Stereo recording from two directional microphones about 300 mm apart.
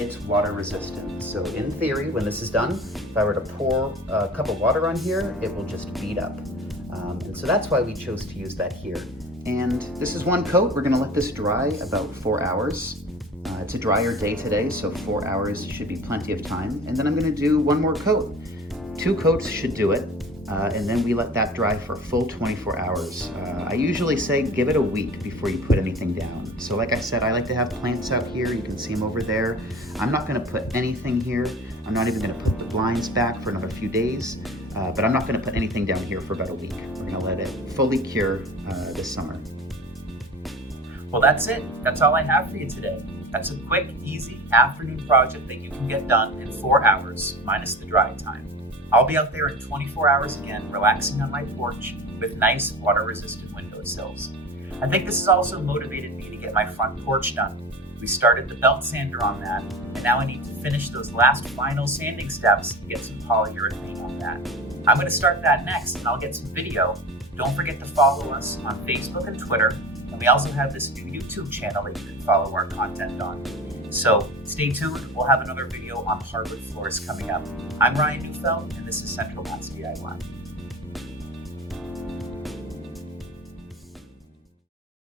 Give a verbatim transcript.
It's water resistant. So in theory, when this is done, if I were to pour a cup of water on here, it will just bead up. Um, and so that's why we chose to use that here. And this is one coat. We're gonna let this dry about four hours. Uh, it's a drier day today, so four hours should be plenty of time. And then I'm gonna do one more coat. Two coats should do it. Uh, and then we let that dry for a full twenty-four hours. Uh, I usually say give it a week before you put anything down. So like I said, I like to have plants out here. You can see them over there. I'm not gonna put anything here. I'm not even gonna put the blinds back for another few days, uh, but I'm not gonna put anything down here for about a week. We're gonna let it fully cure uh, this summer. Well, that's it. That's all I have for you today. That's a quick, easy afternoon project that you can get done in four hours, minus the dry time. I'll be out there in twenty-four hours again, relaxing on my porch with nice water-resistant windowsills. I think this has also motivated me to get my front porch done. We started the belt sander on that, and now I need to finish those last final sanding steps and get some polyurethane on that. I'm gonna start that next, and I'll get some video. Don't forget to follow us on Facebook and Twitter, and we also have this new YouTube channel that you can follow our content on. So stay tuned, we'll have another video on hardwood floors coming up. I'm Ryan Neufeld, and this is Central Mass D I Y.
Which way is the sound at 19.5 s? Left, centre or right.
Centre.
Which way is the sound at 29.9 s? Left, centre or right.
Centre.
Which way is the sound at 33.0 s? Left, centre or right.
Centre.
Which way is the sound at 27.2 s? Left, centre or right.
Centre.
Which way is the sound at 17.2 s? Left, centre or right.
Centre.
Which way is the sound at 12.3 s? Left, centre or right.
Centre.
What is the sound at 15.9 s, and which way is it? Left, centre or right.
Speech, centre.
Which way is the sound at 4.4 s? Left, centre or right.
Centre.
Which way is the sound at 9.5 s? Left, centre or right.
Centre.